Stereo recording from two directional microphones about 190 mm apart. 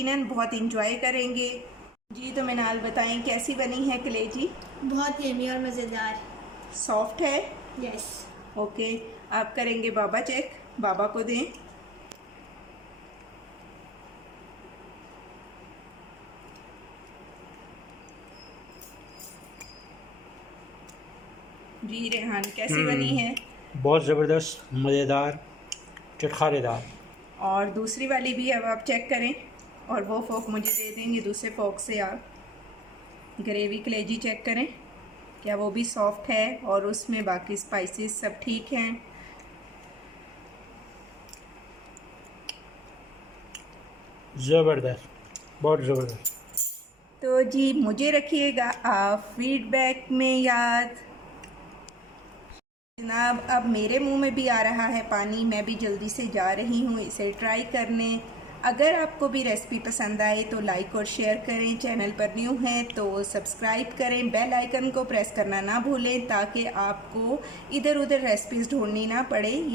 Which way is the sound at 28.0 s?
20° right (ahead or behind).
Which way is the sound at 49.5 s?
15° right (ahead or behind).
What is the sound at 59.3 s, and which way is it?
A woman's voice, 20° right (ahead or behind).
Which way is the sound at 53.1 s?
20° right (ahead or behind).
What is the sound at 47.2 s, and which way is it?
A woman's voice, 20° right (ahead or behind).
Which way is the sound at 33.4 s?
25° right (ahead or behind).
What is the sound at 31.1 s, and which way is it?
A woman's voice, 20° right (ahead or behind).